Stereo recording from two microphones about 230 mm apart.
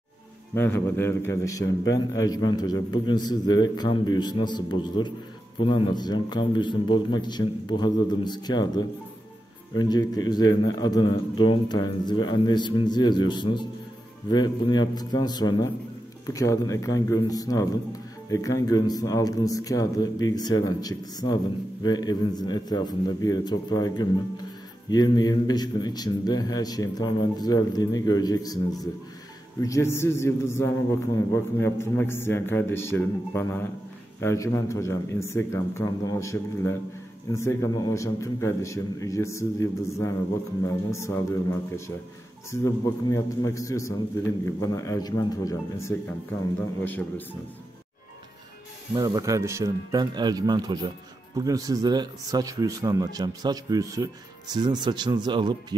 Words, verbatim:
Merhaba değerli kardeşlerim, ben Ercüment Hoca. Bugün sizlere kan büyüsü nasıl bozulur bunu anlatacağım. Kan büyüsünü bozmak için bu hazırladığımız kağıdı öncelikle üzerine adını, doğum tarihinizi ve anne isminizi yazıyorsunuz. Ve bunu yaptıktan sonra bu kağıdın ekran görüntüsünü alın. Ekran görüntüsünü aldığınız kağıdı bilgisayardan çıktısını alın ve evinizin etrafında bir yere toprağa gömün. yirmi yirmi beş gün içinde her şeyin tamamen düzeldiğini göreceksinizdir. Ücretsiz yıldızlarma bakımı, bakım yaptırmak isteyen kardeşlerim bana Ercüment Hocam Instagram kanalından ulaşabilirler. Instagram'dan ulaşan tüm kardeşlerim ücretsiz yıldızlarma bakımlarını sağlıyorum arkadaşlar. Siz de bu bakımı yaptırmak istiyorsanız dediğim gibi bana Ercüment Hocam Instagram kanalından ulaşabilirsiniz. Merhaba kardeşlerim, ben Ercüment Hoca. Bugün sizlere saç büyüsünü anlatacağım. Saç büyüsü sizin saçınızı alıp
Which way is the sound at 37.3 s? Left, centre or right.
Centre.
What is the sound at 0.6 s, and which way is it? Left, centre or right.
A man's voice, centre.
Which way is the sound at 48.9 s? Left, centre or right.
Centre.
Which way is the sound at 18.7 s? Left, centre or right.
Centre.